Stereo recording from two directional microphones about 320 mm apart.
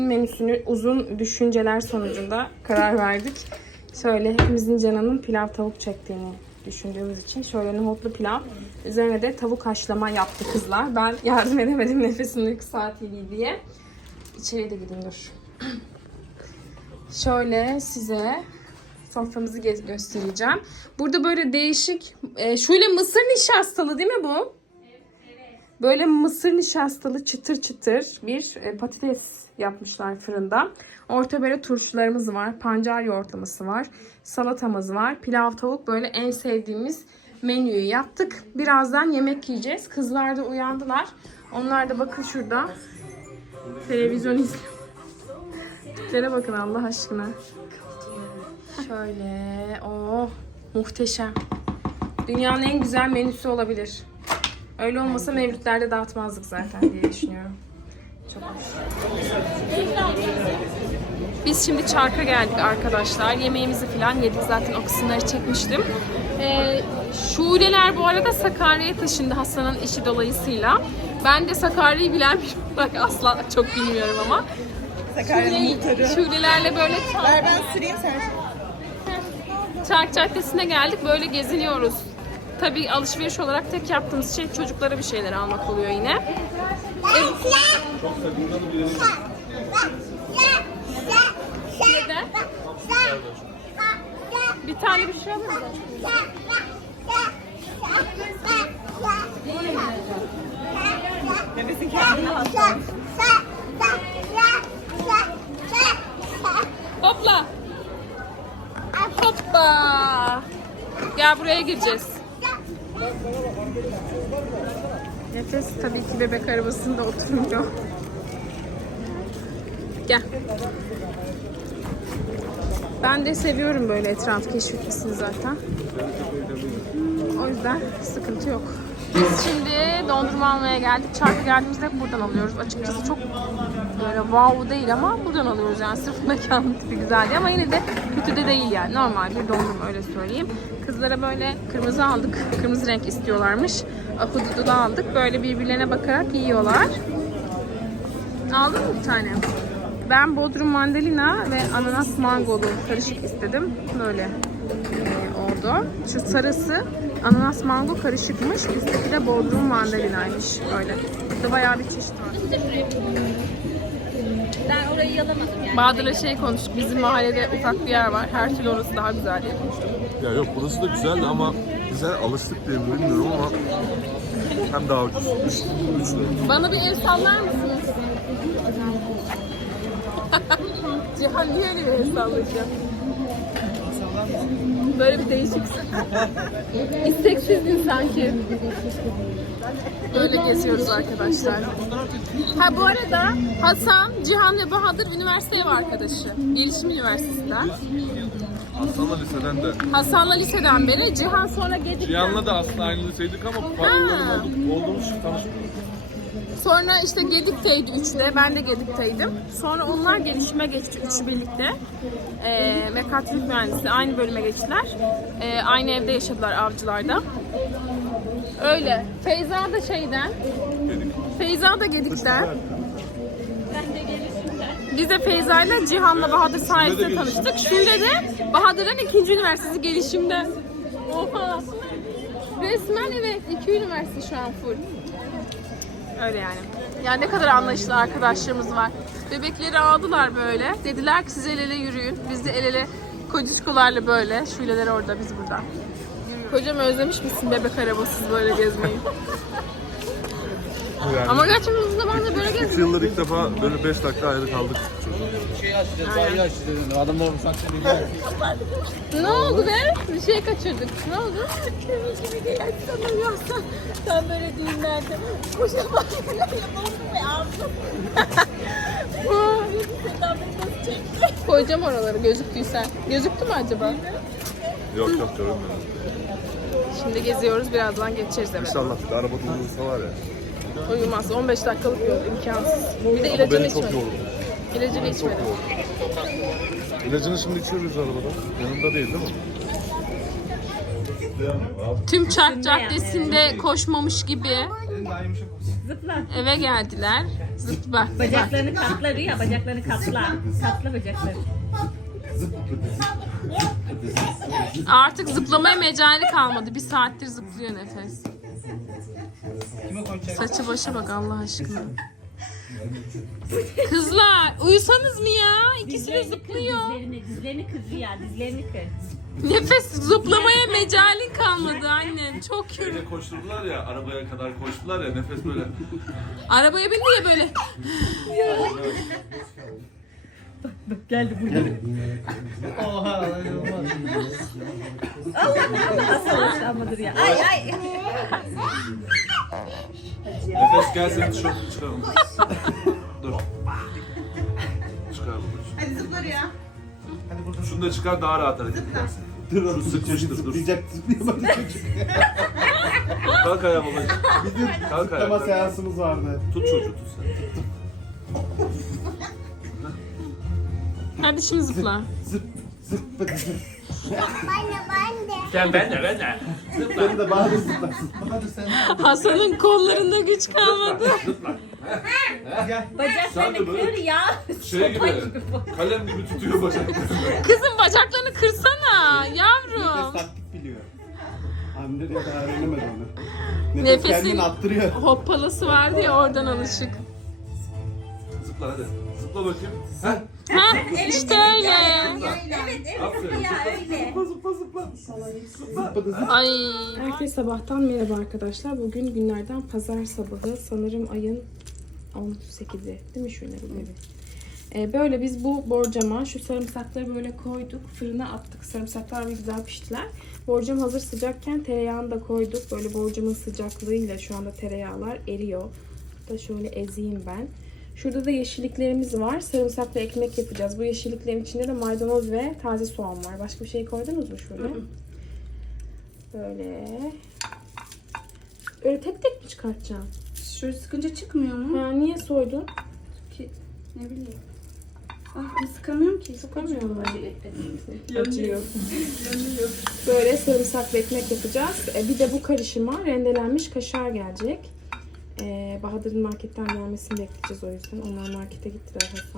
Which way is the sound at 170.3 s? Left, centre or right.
Centre.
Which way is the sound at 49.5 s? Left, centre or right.
Centre.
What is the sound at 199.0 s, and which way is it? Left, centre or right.
A woman's voice, centre.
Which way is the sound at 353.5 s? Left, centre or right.
Centre.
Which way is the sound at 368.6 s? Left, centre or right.
Centre.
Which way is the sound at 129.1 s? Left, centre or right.
Centre.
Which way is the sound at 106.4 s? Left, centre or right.
Centre.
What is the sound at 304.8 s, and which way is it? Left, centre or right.
A woman's voice, centre.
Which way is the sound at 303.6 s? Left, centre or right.
Right.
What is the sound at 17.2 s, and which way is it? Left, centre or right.
Speech, centre.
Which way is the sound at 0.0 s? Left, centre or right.
Centre.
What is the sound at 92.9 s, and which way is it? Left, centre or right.
Children playing, centre.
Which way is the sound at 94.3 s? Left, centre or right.
Centre.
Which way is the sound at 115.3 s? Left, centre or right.
Centre.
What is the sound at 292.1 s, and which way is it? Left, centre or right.
A woman's voice, centre.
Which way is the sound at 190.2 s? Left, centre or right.
Centre.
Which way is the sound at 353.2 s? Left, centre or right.
Centre.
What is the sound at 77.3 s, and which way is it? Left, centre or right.
Speech, right.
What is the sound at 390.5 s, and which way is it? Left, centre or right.
A woman's voice, left.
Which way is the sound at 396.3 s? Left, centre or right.
Centre.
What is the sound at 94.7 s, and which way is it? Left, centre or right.
Speech, centre.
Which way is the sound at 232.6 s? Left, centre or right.
Centre.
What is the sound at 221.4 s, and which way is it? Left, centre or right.
A woman's voice, centre.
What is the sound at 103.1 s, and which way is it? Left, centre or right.
Children playing, centre.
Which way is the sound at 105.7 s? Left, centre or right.
Centre.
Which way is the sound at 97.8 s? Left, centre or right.
Centre.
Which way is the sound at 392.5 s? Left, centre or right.
Left.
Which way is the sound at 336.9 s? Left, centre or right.
Left.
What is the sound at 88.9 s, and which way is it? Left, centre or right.
A child's voice, centre.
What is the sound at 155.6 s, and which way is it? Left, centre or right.
A woman's voice, centre.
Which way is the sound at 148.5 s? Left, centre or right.
Centre.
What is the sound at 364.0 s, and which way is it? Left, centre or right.
A child's voice, centre.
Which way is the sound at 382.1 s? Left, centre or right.
Centre.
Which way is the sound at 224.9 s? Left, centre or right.
Centre.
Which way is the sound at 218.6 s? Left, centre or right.
Centre.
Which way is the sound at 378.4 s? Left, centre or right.
Centre.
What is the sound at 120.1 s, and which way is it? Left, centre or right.
A woman's voice, centre.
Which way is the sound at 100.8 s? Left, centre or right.
Centre.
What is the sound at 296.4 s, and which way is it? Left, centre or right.
A woman's voice, centre.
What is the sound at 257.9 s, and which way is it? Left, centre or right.
Speech, centre.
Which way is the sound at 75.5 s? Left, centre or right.
Centre.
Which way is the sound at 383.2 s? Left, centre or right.
Centre.